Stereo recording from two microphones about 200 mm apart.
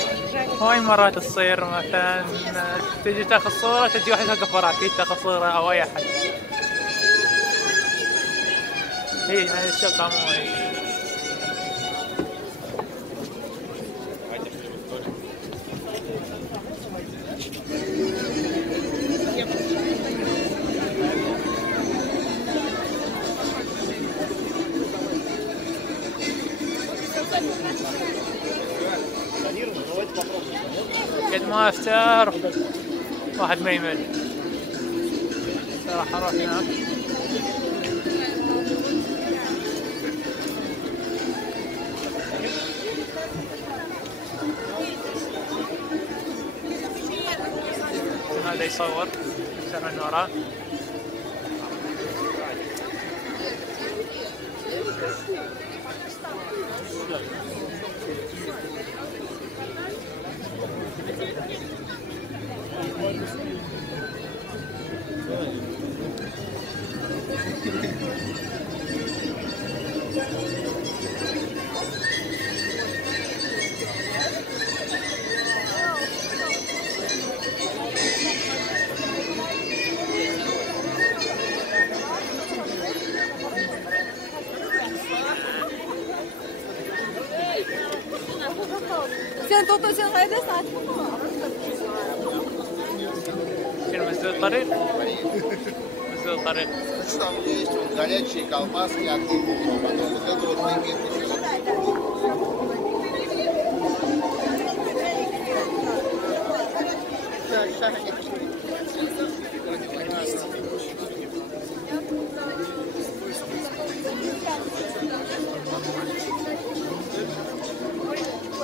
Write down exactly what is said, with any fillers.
هاي مرات تصير مثلا تجي تاخذ صورة تجي واحد يوقف وراك تاخذ صورة أو أي أحد. هي يعني الشقة مو هيك. قد ما افتر واحد ما يمل راح اروح هناك. هذا يصور من وراه.现在都到现在还在撒车呢。شنو مسدود الطريق؟ مسدود الطريق. горячие колбаски от лимона, потом вот это вот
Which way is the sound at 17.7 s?
50° right (ahead or behind).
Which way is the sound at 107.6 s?
65° right (ahead or behind).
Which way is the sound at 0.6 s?
10° left (ahead or behind).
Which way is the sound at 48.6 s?
Centre (ahead or behind).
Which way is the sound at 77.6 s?
50° right (ahead or behind).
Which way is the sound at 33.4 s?
Centre (ahead or behind).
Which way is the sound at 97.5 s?
Centre (ahead or behind).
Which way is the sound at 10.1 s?
35° right (ahead or behind).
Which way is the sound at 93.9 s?
Centre (ahead or behind).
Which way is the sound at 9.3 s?
15° left (ahead or behind).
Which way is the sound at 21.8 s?
60° right (ahead or behind).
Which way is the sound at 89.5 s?
50° left (ahead or behind).